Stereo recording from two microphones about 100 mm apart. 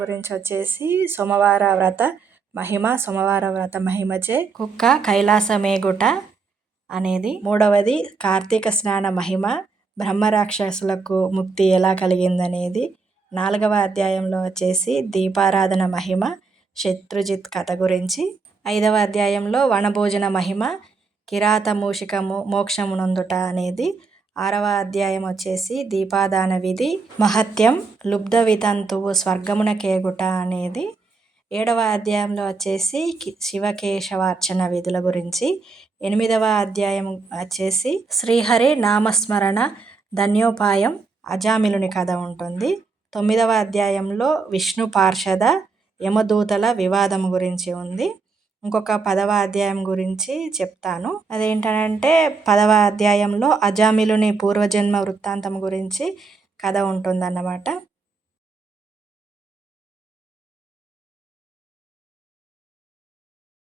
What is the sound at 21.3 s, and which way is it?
Speech, 5° left (ahead or behind).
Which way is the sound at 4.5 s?
5° left (ahead or behind).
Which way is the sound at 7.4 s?
5° left (ahead or behind).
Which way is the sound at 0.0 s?
25° right (ahead or behind).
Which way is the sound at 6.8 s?
5° right (ahead or behind).